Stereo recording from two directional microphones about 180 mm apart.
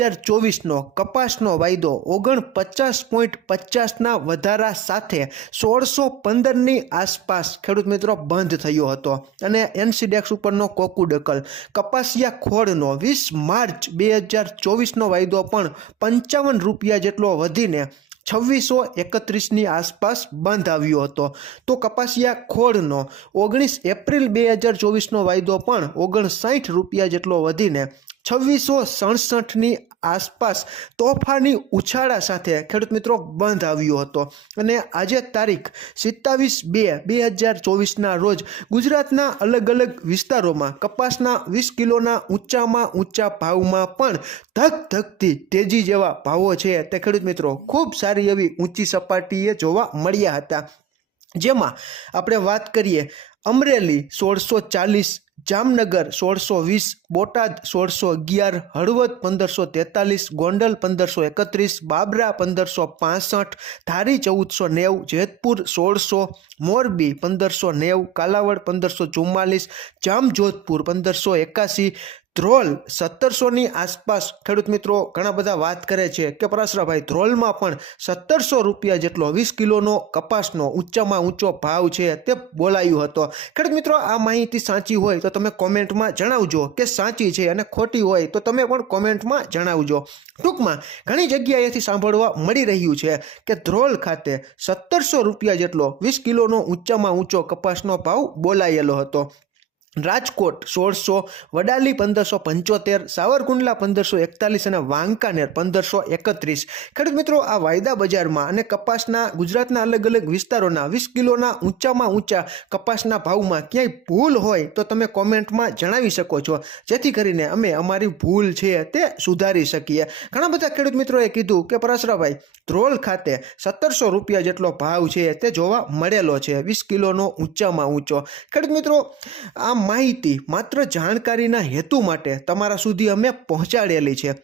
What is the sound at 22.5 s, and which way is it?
Speech, 45° right (ahead or behind).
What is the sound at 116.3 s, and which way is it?
Speech, 30° right (ahead or behind).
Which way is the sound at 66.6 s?
35° right (ahead or behind).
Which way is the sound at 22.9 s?
30° right (ahead or behind).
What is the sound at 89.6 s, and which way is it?
Speech, 40° right (ahead or behind).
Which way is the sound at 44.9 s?
40° right (ahead or behind).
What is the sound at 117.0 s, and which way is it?
Speech, 40° right (ahead or behind).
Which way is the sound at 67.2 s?
40° right (ahead or behind).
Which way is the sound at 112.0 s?
35° right (ahead or behind).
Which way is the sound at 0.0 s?
40° right (ahead or behind).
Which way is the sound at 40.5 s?
35° right (ahead or behind).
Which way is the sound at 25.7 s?
30° right (ahead or behind).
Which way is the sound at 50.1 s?
35° right (ahead or behind).